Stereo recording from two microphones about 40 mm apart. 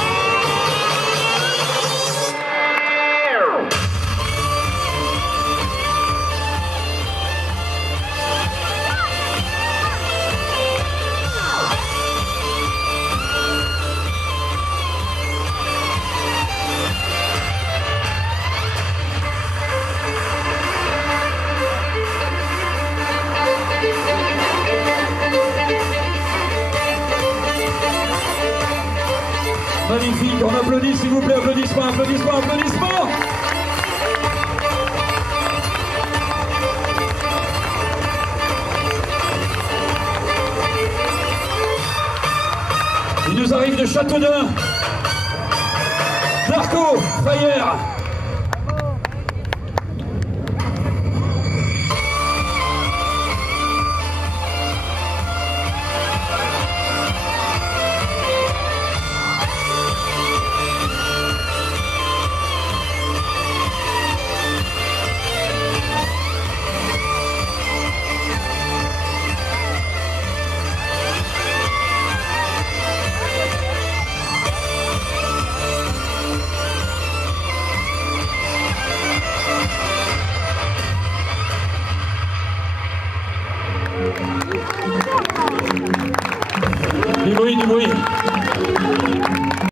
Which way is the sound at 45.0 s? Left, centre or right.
Centre.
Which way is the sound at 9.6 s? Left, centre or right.
Centre.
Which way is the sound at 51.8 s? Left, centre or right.
Right.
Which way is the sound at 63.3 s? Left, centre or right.
Centre.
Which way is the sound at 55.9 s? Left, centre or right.
Right.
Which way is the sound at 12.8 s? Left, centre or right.
Centre.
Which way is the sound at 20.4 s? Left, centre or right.
Centre.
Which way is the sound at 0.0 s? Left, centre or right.
Centre.